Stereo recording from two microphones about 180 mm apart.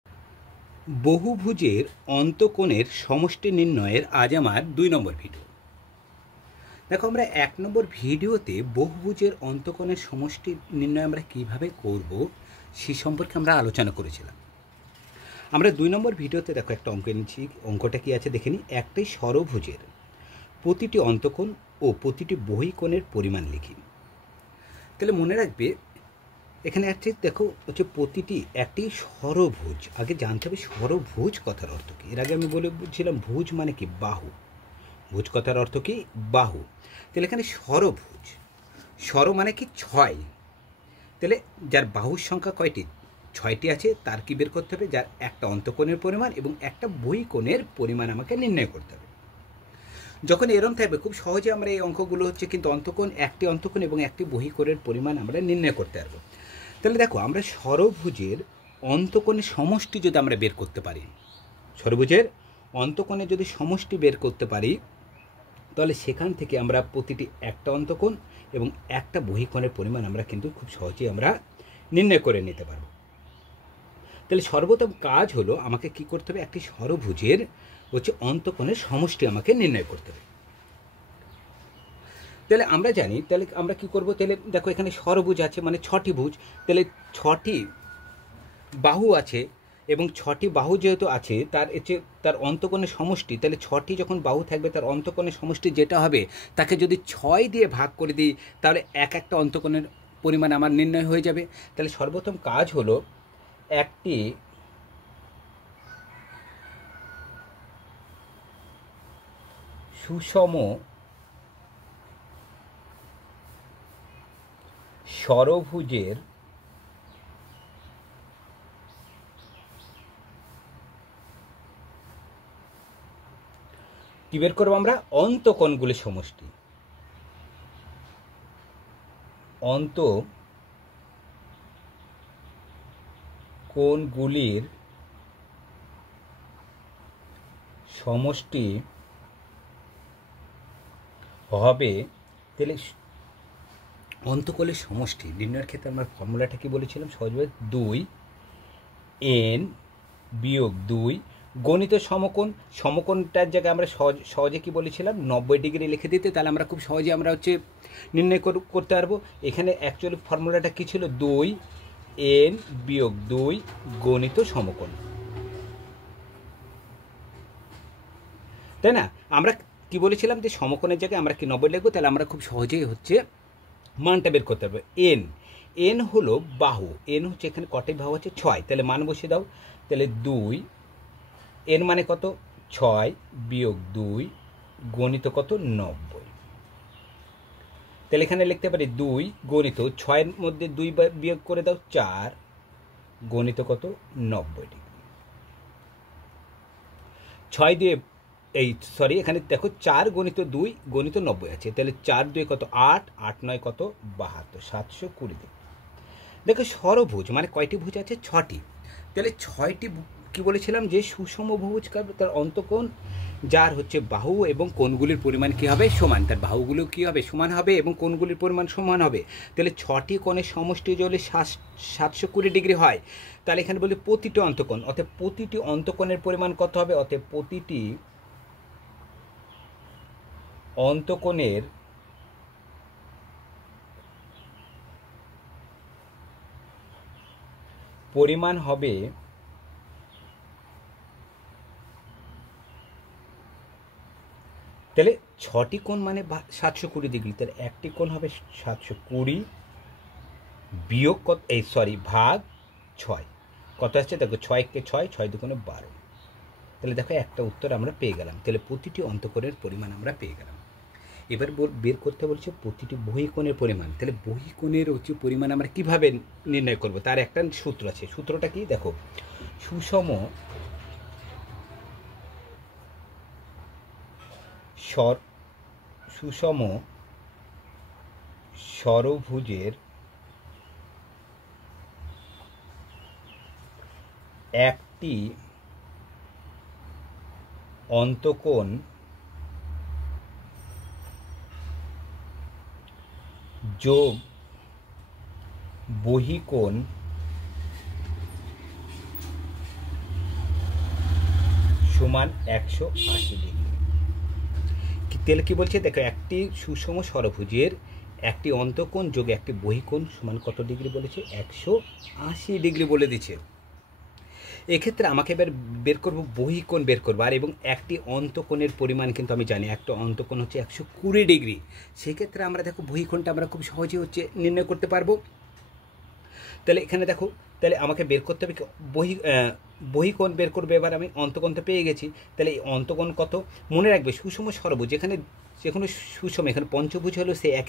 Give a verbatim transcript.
বহুভুজের অন্তকোণের সমষ্টি নির্ণয়ের আজ আমার দুই নম্বর ভিডিও। দেখো, আমরা এক নম্বর ভিডিওতে বহুভুজের অন্তকোণের সমষ্টি নির্ণয় আমরা কিভাবে করব সে সম্পর্কে আমরা আলোচনা করেছিলাম। আমরা দুই নম্বর ভিডিওতে দেখো একটা অঙ্ক এনেছি। অঙ্কটা কি আছে দেখে নিই। একটাই ষড়ভুজের প্রতিটি অন্তকোণ ও প্রতিটি বহিকোণের পরিমাণ লিখি। তাহলে মনে রাখবে এখানে একটা দেখো হচ্ছে প্রতিটি একটি ষড়ভুজ। আগে জানতে হবে ষড়ভুজ কথার অর্থ কী। এর আগে আমি বলেছিলাম ভুজ মানে কি বাহু। ভুজ কথার অর্থ কি বাহু। তাহলে এখানে ষড়ভুজ, ষড় মানে কি ছয়। তাহলে যার বাহুর সংখ্যা কয়টি? ছয়টি আছে। তার কি বের করতে হবে? যার একটা অন্তকোণের পরিমাণ এবং একটা বহিকোণের পরিমাণ আমাকে নির্ণয় করতে হবে। যখন এরম থাকবে খুব সহজে আমরা এই অঙ্কগুলো হচ্ছে কিন্তু অন্তকোণ, একটি অন্তকোণ এবং একটি বহিকোণের পরিমাণ আমরা নির্ণয় করতে পারবো। তাহলে দেখো, আমরা ষড়ভুজের অন্তকোণের সমষ্টি যদি আমরা বের করতে পারি, ষড়ভুজের অন্তকোণে যদি সমষ্টি বের করতে পারি, তাহলে সেখান থেকে আমরা প্রতিটি একটা অন্তকোণ এবং একটা বহিকোণের পরিমাণ আমরা কিন্তু খুব সহজেই আমরা নির্ণয় করে নিতে পারবো। তাহলে সর্বপ্রথম কাজ হলো আমাকে কি করতে হবে? একটি ষড়ভুজের হচ্ছে অন্তকোণের সমষ্টি আমাকে নির্ণয় করতে হবে। তাহলে আমরা জানি, তাহলে আমরা কি করব? তাহলে দেখো এখানে ষড়ভুজ আছে মানে ছটি ভুজ। তাহলে ছটি বাহু আছে এবং ছটি বাহু যেহেতু আছে তার হচ্ছে তার অন্তকোণের সমষ্টি। তাহলে ছটি যখন বাহু থাকবে তার অন্তকোণের সমষ্টি যেটা হবে তাকে যদি ছয় দিয়ে ভাগ করে দিই তাহলে এক একটা অন্তকোণের পরিমাণ আমার নির্ণয় হয়ে যাবে। তাহলে সর্বপ্রথম কাজ হলো একটি সুষম ষড়ভুজের কি বের করবো আমরা? অন্তকোণগুলির সমষ্টি। অন্তকোণগুলির সমষ্টি হবে। তাহলে অন্তকোণের সমষ্টি নির্ণয়ের ক্ষেত্রে আমরা ফর্মুলাটা কি বলেছিলাম? সহজভাবে দুই এন বিয়োগ দুই গণিত সমকোণ। সমকোণটার জায়গায় আমরা সহজ সহজে কি বলেছিলাম? নব্বই ডিগ্রি লিখে দিতে। তাহলে আমরা খুব সহজে আমরা হচ্ছে নির্ণয় করতে পারবো। এখানে অ্যাকচুয়ালি ফর্মুলাটা কী ছিল? দুই এন বিয়োগ দুই গণিত সমকোণ, তাই না? আমরা কি বলেছিলাম যে সমকোণের জায়গায় আমরা কি নব্বই লিখবো। তাহলে আমরা খুব সহজেই হচ্ছে মানটা বের করতে পারবে। এন এন হলো বাহু, এন হচ্ছে এখানে কটের বাহু আছে ছয়, তাহলে মান বসিয়ে দাও। তাহলে দুই এন মানে কত ছয় বিয়োগ দুই গণিত কত নব্বই। তাহলে এখানে লিখতে পারি দুই গণিত ছয়ের মধ্যে দুই বিয়োগ করে দাও চার গণিত কত নব্বই ডিগ্রি। ছয় দিয়ে এই সরি এখানে দেখো চার গণিত দুই গণিত নব্বই আছে, তাহলে চার দুই কত আট, আট নয় কত বাহাত্তর, সাতশো কুড়ি ডিগ্রি। দেখো ষড়ভুজ মানে কয়টি ভুজ আছে ছটি, তাহলে ছয়টি কি বলেছিলাম যে সুষম বহুভুজ কাটবে তার অন্তঃকোণ যার হচ্ছে বাহু এবং কোণগুলির পরিমাণ কি হবে সমান, তার বাহুগুলো কি হবে সমান হবে এবং কোণগুলির পরিমাণ সমান হবে। তাহলে ছটি কোণের সমষ্টি যদি সাতশো কুড়ি ডিগ্রি হয় তাহলে এখানে বলি প্রতিটি অন্তঃকোণ, অর্থাৎ প্রতিটি অন্তঃকোণের পরিমাণ কত হবে, অর্থাৎ প্রতিটি অন্তঃকোণের পরিমাণ হবে তাহলে ছটি কোণ মানে সাতশো কুড়ি ডিগ্রি, তাহলে একটি কোণ হবে সাতশো কুড়ি বিয়োগ কত এই সরি ভাগ ছয় কত আসছে দেখো ছয়কে ছয় ছয় দুগুণে বারো, তাহলে দেখো একটা উত্তর আমরা পেয়ে গেলাম। তাহলে প্রতিটি অন্তঃকোণের পরিমাণ আমরা পেয়ে গেলাম। এবার বের করতে বলছে প্রতিটি বহিঃকোণের পরিমাণ, তাহলে বহিঃকোণের হচ্ছে পরিমাণ আমরা কিভাবে নির্ণয় করব তার একটা সূত্র আছে। সূত্রটা কি দেখো, সুষম সর সুষম ষড়ভুজের একটি অন্তঃকোণ যোগ বহিঃকোণ সমান একশো আশি ডিগ্রি। তাহলে কি বলছে দেখো একটি সুষম ষড়ভুজের একটি অন্তঃকোণ যোগ একটি বহিঃকোণ সমান কত ডিগ্রি বলেছে একশো আশি ডিগ্রি বলে দিচ্ছে। এক্ষেত্রে আমাকে এবার বের করব বহিঃকোণ বের করবো, আর এবং একটি অন্তঃকোণের পরিমাণ কিন্তু আমি জানি একটা অন্তঃকোণ হচ্ছে একশো কুড়ি ডিগ্রি, সেক্ষেত্রে আমরা দেখো বহিঃকোণটা আমরা খুব সহজে হচ্ছে নির্ণয় করতে পারবো। তাহলে এখানে দেখো তাহলে আমাকে বের করতে হবে বহি বহিঃকোণ বের করবে, এবার আমি অন্তঃকোণটা পেয়ে গেছি। তাহলে এই অন্তঃকোণ কত মনে রাখবে সুষম ষড়ভুজ, যেখানে যে কোনো সুষম এখানে পঞ্চভুজ হলো সে একই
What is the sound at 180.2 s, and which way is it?
Speech, 35° left (ahead or behind).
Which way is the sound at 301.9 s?
40° left (ahead or behind).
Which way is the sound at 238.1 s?
35° left (ahead or behind).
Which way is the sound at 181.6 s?
35° left (ahead or behind).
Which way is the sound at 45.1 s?
65° left (ahead or behind).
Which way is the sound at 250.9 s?
40° left (ahead or behind).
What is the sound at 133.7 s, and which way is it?
Speech, 35° left (ahead or behind).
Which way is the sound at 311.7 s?
35° left (ahead or behind).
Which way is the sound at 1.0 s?
45° left (ahead or behind).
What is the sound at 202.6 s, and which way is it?
Speech, 40° left (ahead or behind).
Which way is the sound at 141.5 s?
30° left (ahead or behind).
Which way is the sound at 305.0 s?
50° left (ahead or behind).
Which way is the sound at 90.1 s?
40° left (ahead or behind).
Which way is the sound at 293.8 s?
35° left (ahead or behind).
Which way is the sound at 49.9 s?
65° left (ahead or behind).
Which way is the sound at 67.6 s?
40° left (ahead or behind).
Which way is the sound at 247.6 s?
40° left (ahead or behind).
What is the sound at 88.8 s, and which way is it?
Speech, 50° left (ahead or behind).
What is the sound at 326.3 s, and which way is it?
Speech, 55° left (ahead or behind).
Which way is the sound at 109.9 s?
25° left (ahead or behind).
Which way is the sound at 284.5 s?
35° left (ahead or behind).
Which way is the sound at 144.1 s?
50° left (ahead or behind).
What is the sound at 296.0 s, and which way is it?
Speech, 35° left (ahead or behind).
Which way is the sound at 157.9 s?
55° left (ahead or behind).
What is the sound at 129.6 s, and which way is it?
Speech, 30° left (ahead or behind).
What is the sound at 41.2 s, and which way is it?
Speech, 60° left (ahead or behind).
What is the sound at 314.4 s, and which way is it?
Speech, 60° left (ahead or behind).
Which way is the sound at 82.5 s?
55° left (ahead or behind).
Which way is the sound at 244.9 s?
35° left (ahead or behind).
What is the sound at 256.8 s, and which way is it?
Speech, 40° left (ahead or behind).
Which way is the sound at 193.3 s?
35° left (ahead or behind).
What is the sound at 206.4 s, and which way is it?
Speech, 35° left (ahead or behind).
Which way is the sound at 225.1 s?
35° left (ahead or behind).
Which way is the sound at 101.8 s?
40° left (ahead or behind).